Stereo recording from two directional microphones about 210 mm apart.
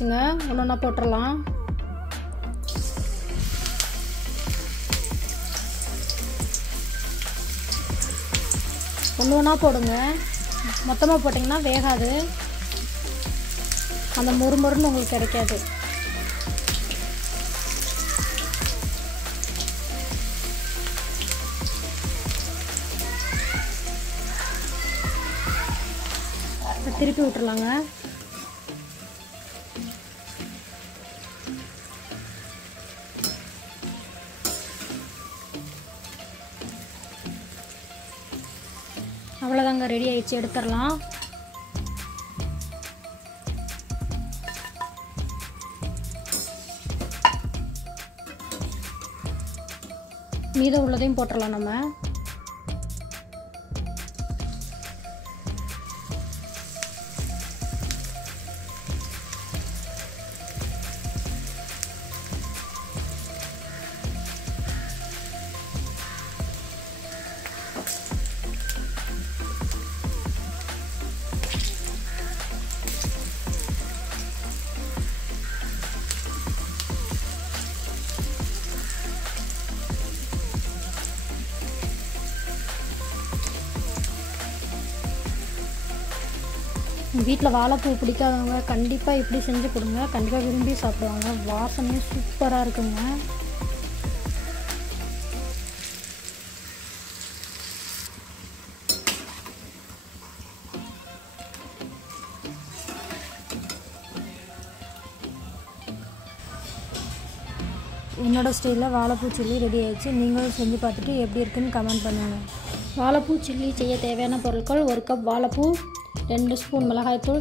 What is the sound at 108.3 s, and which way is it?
A woman's voice, 10° left (ahead or behind).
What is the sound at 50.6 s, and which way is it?
A woman's voice, 20° left (ahead or behind).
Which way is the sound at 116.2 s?
25° left (ahead or behind).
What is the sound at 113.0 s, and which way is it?
Speech, centre (ahead or behind).